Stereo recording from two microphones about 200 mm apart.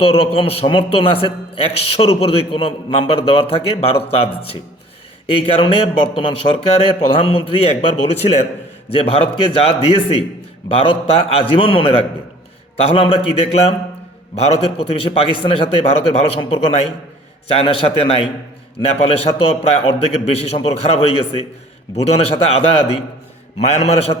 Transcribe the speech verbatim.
রকম সমর্থন আছে, একশোর উপর যদি কোনো নাম্বার দেওয়ার থাকে ভারত তা দিচ্ছে। এই কারণে বর্তমান সরকারের প্রধানমন্ত্রী একবার বলেছিলেন যে ভারতকে যা দিয়েছি ভারত তা আজীবন মনে রাখবে। তাহলে আমরা কি দেখলাম? ভারতের প্রতিবেশী পাকিস্তানের সাথে ভারতের ভালো সম্পর্ক নাই, চায়নার সাথে নাই, নেপালের সাথেও প্রায় অর্ধেকের বেশি সম্পর্ক খারাপ হয়ে গেছে, ভুটানের সাথে আদা আদি, মায়ানমারের সাথে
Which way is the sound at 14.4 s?
30° left (ahead or behind).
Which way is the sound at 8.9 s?
25° left (ahead or behind).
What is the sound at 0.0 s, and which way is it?
A man's voice, 30° left (ahead or behind).